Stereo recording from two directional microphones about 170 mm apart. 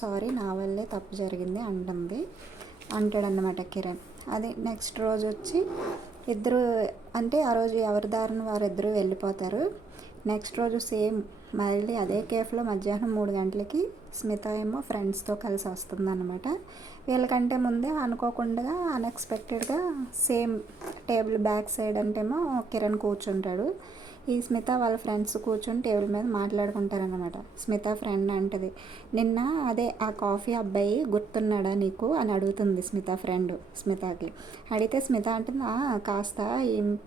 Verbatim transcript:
Sorry నా వల్లే తప్పు జరిగింది అంటుంది అంటాడన్నమాట కిరణ్. అది నెక్స్ట్ రోజు వచ్చి ఇద్దరు అంటే ఆ రోజు ఎవరి దారిన వారిద్దరూ వెళ్ళిపోతారు. నెక్స్ట్ రోజు సేమ్ మళ్ళీ అదే కేఫ్లో మధ్యాహ్నం మూడు గంటలకి స్మిత ఏమో ఫ్రెండ్స్తో కలిసి వస్తుందన్నమాట. వీళ్ళకంటే ముందే అనుకోకుండా అన్ఎక్స్పెక్టెడ్గా same table back side అంటేమో Kiran కూర్చుంటాడు. ఈ స్మిత వాళ్ళ ఫ్రెండ్స్ కూర్చొని టేబుల్ మీద మాట్లాడుకుంటారనమాట. స్మిత ఫ్రెండ్ అంటది, నిన్న అదే ఆ కాఫీ అబ్బాయి గుర్తున్నాడా నీకు అని అడుగుతుంది స్మిత ఫ్రెండ్ స్మితకి. అడిగితే స్మిత అంటుంది, కాస్త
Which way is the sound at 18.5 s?
15° right (ahead or behind).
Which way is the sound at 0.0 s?
20° right (ahead or behind).